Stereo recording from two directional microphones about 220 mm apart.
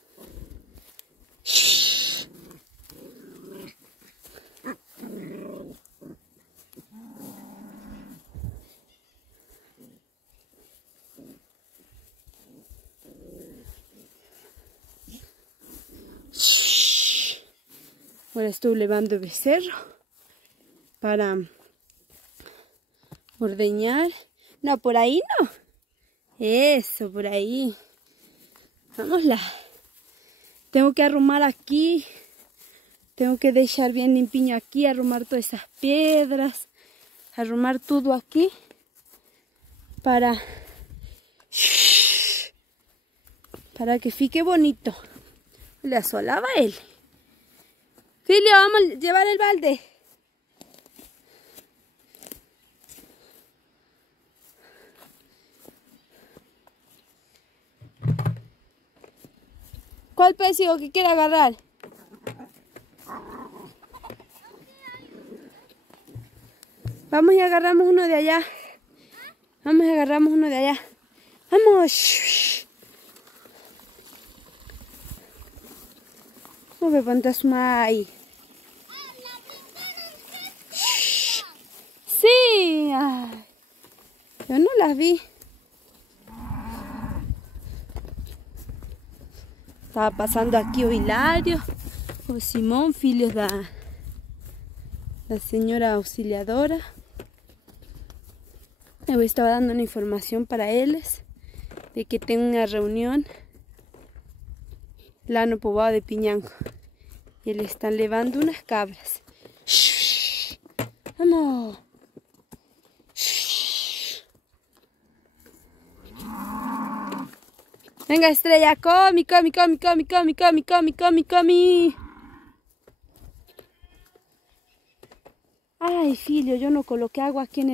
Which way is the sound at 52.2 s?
30° left (ahead or behind).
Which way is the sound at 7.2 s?
30° right (ahead or behind).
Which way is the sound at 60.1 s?
20° left (ahead or behind).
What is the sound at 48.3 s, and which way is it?
A woman's voice, centre (ahead or behind).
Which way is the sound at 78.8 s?
25° right (ahead or behind).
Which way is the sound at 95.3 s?
25° left (ahead or behind).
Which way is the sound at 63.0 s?
15° right (ahead or behind).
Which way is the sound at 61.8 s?
35° left (ahead or behind).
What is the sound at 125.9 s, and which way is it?
Speech, 10° left (ahead or behind).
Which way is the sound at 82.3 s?
35° right (ahead or behind).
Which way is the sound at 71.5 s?
5° left (ahead or behind).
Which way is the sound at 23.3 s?
20° right (ahead or behind).